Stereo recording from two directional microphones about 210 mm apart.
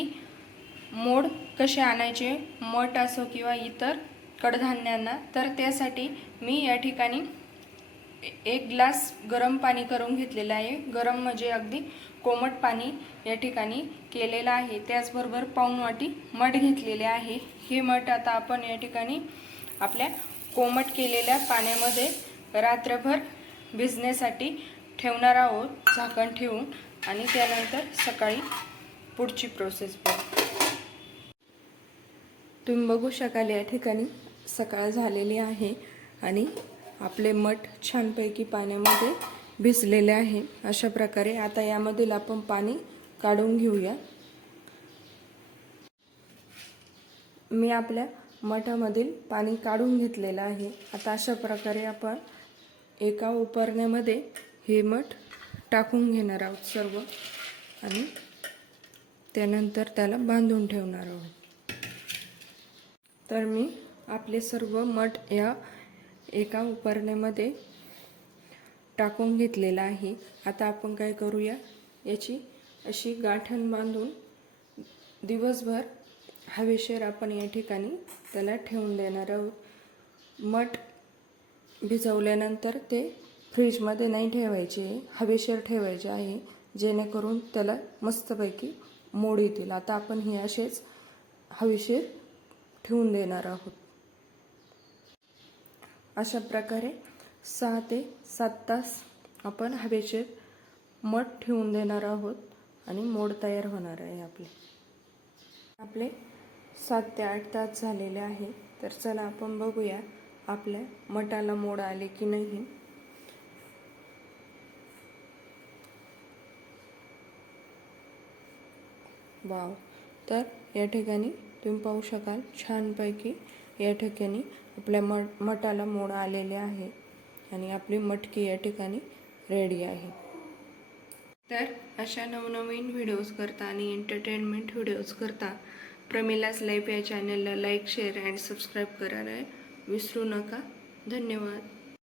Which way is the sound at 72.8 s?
50° right (ahead or behind).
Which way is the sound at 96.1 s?
15° right (ahead or behind).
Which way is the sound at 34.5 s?
20° right (ahead or behind).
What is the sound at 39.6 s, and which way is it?
A woman's voice, 45° right (ahead or behind).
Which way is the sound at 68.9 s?
50° right (ahead or behind).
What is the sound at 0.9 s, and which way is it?
A woman's voice, centre (ahead or behind).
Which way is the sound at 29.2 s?
Centre (ahead or behind).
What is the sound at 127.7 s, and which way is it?
A woman's voice, 30° right (ahead or behind).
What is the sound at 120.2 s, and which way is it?
A woman's voice, 25° right (ahead or behind).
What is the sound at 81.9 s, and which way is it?
A woman's voice, 45° right (ahead or behind).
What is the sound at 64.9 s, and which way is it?
A woman's voice, 55° right (ahead or behind).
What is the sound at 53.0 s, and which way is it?
A woman's voice, 25° right (ahead or behind).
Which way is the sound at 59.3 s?
45° right (ahead or behind).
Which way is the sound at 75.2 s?
45° right (ahead or behind).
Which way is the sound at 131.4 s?
Centre (ahead or behind).